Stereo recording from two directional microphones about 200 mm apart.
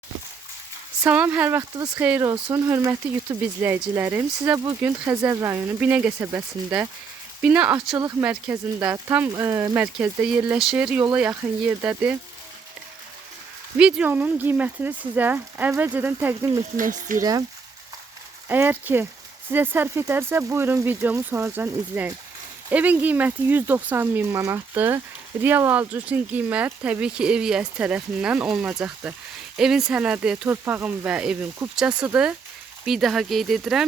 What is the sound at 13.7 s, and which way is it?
Speech, 5° right (ahead or behind).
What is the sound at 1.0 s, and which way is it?
Speech, 10° right (ahead or behind).